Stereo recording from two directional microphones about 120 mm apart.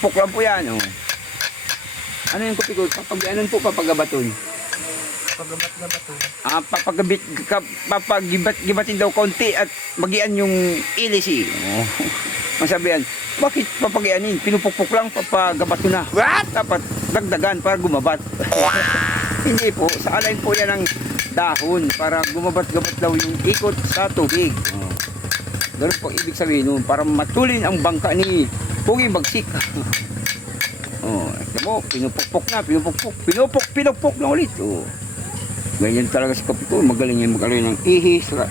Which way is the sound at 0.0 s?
30° left (ahead or behind).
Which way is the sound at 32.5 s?
20° left (ahead or behind).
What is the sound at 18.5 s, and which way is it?
Speech, 10° left (ahead or behind).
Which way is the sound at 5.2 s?
30° right (ahead or behind).